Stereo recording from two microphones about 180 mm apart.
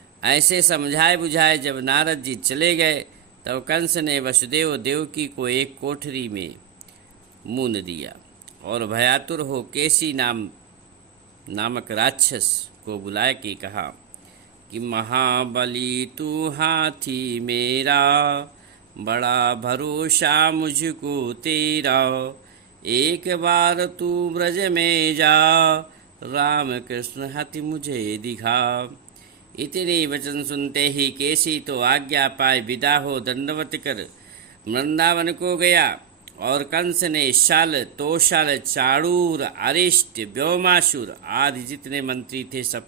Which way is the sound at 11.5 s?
65° right (ahead or behind).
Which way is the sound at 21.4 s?
60° right (ahead or behind).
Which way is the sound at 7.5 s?
65° right (ahead or behind).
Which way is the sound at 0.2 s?
65° right (ahead or behind).